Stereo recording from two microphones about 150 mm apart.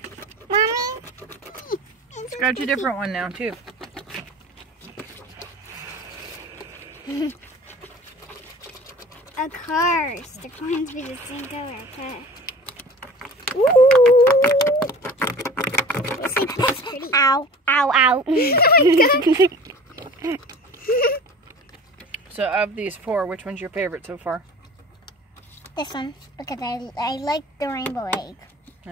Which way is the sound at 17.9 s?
10° right (ahead or behind).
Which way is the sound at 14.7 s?
15° left (ahead or behind).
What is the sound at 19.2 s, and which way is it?
Speech, 25° right (ahead or behind).